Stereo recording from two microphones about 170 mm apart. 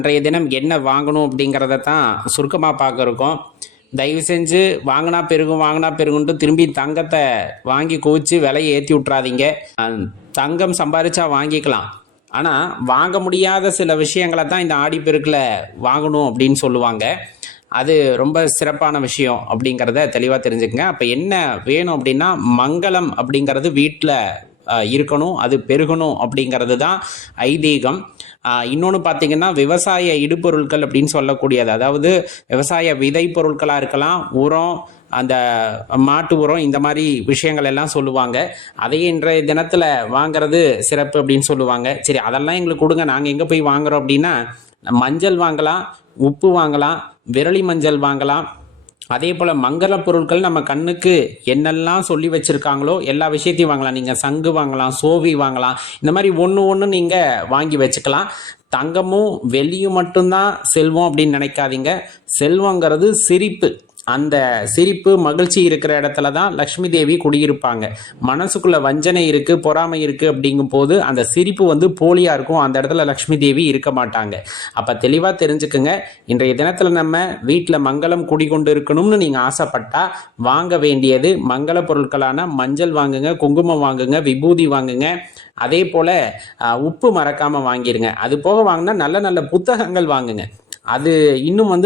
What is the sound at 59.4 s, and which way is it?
A man's voice, 30° left (ahead or behind).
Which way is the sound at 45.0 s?
30° left (ahead or behind).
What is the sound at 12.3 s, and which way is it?
A man's voice, 40° left (ahead or behind).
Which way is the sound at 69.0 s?
30° left (ahead or behind).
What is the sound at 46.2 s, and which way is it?
A man's voice, 30° left (ahead or behind).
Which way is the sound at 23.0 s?
40° left (ahead or behind).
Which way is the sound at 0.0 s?
55° left (ahead or behind).